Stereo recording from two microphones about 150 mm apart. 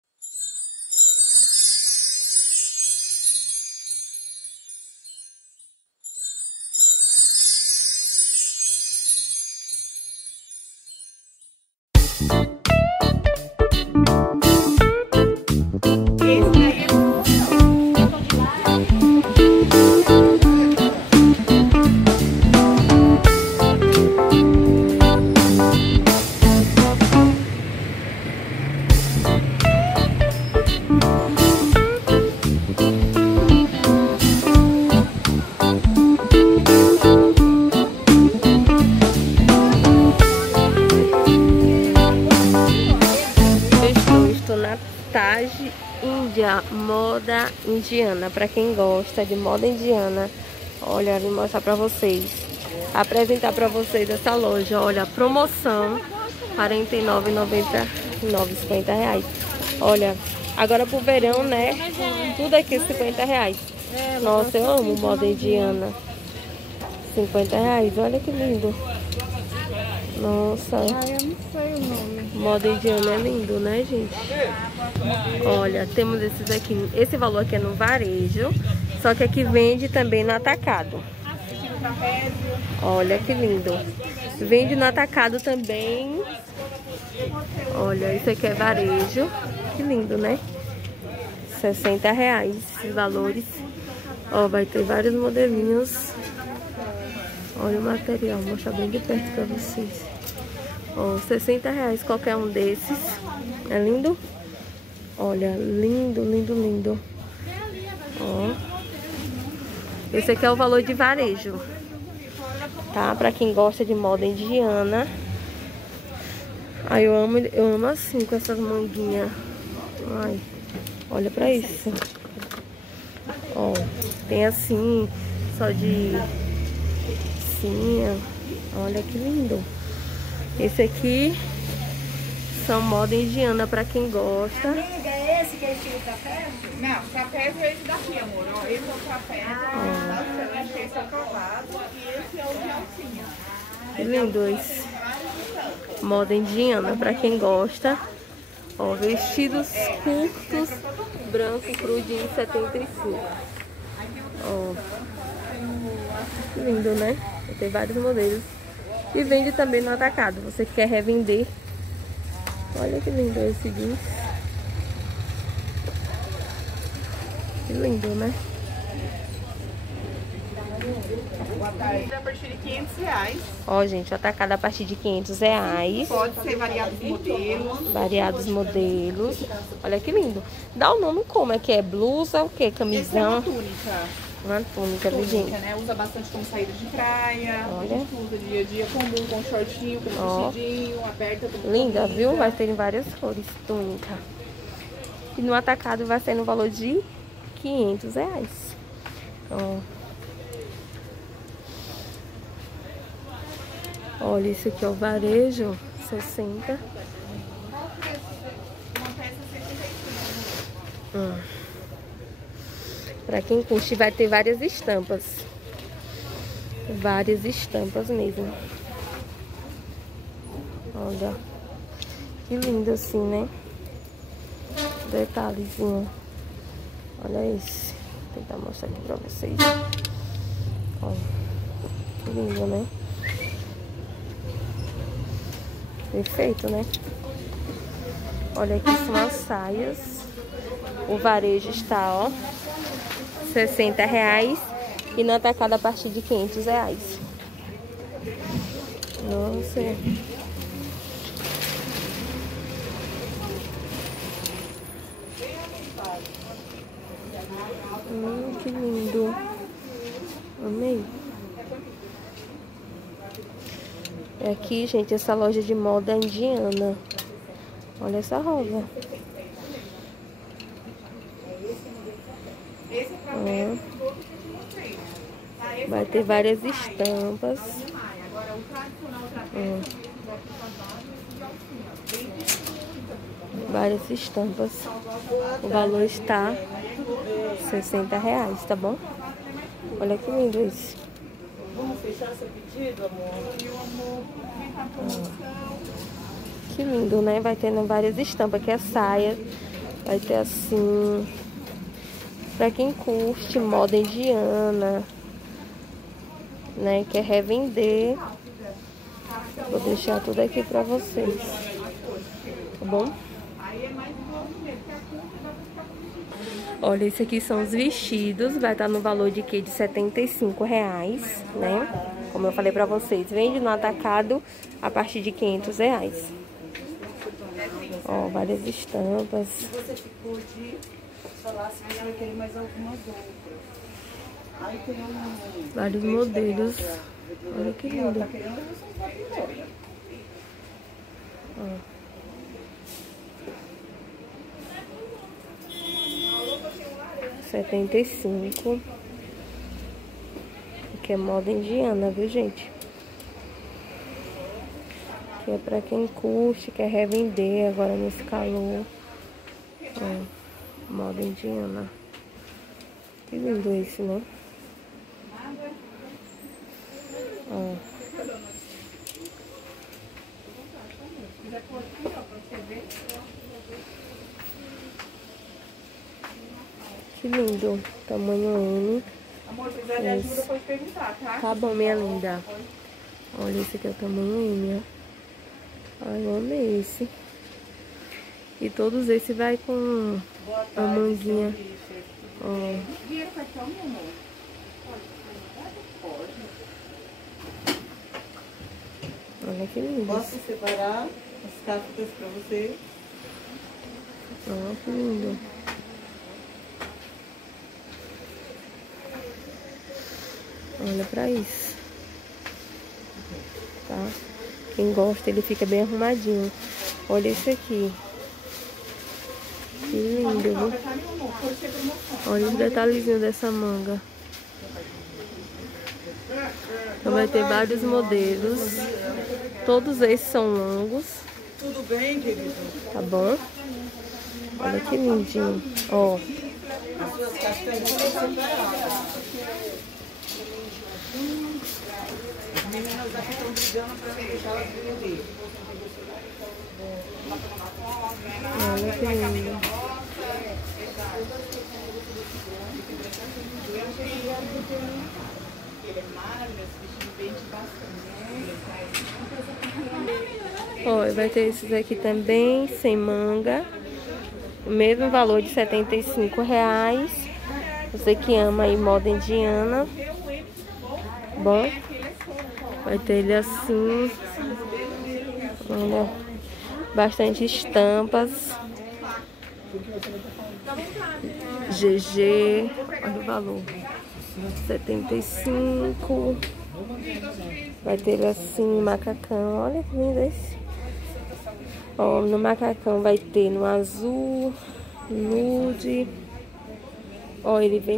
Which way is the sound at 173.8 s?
10° right (ahead or behind).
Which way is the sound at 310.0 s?
5° right (ahead or behind).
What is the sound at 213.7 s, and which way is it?
A woman's voice, 20° right (ahead or behind).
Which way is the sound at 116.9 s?
15° right (ahead or behind).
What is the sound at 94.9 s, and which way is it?
Speech, 10° right (ahead or behind).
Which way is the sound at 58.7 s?
10° right (ahead or behind).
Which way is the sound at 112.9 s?
5° right (ahead or behind).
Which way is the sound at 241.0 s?
15° right (ahead or behind).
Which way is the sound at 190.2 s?
5° right (ahead or behind).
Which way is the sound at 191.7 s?
20° right (ahead or behind).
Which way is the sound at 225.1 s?
Centre (ahead or behind).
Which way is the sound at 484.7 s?
5° left (ahead or behind).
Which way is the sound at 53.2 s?
5° right (ahead or behind).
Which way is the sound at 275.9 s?
5° left (ahead or behind).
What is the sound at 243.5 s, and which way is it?
A woman's voice, 10° right (ahead or behind).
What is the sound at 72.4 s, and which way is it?
A woman's voice, 15° right (ahead or behind).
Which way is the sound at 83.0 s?
20° right (ahead or behind).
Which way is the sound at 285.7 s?
15° right (ahead or behind).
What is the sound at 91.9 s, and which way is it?
A woman's voice, 15° right (ahead or behind).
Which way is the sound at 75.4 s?
5° right (ahead or behind).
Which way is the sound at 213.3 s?
15° right (ahead or behind).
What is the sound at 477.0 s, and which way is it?
A woman's voice, 5° right (ahead or behind).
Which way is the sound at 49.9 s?
20° right (ahead or behind).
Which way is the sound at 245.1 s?
25° right (ahead or behind).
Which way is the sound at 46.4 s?
Centre (ahead or behind).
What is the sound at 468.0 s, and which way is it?
A woman's voice, 15° right (ahead or behind).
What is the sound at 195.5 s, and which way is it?
Speech, 10° right (ahead or behind).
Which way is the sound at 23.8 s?
Centre (ahead or behind).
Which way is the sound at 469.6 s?
5° left (ahead or behind).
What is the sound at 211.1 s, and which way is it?
Speech, 20° right (ahead or behind).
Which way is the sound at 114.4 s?
5° right (ahead or behind).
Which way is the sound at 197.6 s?
Centre (ahead or behind).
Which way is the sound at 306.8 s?
5° right (ahead or behind).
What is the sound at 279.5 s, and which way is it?
Speech, 10° left (ahead or behind).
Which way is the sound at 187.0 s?
50° left (ahead or behind).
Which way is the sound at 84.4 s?
15° right (ahead or behind).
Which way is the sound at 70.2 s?
5° right (ahead or behind).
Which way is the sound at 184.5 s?
10° right (ahead or behind).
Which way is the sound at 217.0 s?
25° right (ahead or behind).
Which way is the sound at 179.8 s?
10° right (ahead or behind).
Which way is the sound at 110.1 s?
10° right (ahead or behind).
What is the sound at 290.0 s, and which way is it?
A woman's voice, 15° right (ahead or behind).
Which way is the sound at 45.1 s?
5° right (ahead or behind).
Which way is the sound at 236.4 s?
15° right (ahead or behind).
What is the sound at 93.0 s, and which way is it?
A woman's voice, centre (ahead or behind).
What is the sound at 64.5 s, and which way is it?
Speech, 5° right (ahead or behind).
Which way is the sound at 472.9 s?
5° left (ahead or behind).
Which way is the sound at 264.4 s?
5° right (ahead or behind).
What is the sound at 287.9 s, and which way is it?
A woman's voice, 20° right (ahead or behind).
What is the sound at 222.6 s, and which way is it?
A woman's voice, 20° right (ahead or behind).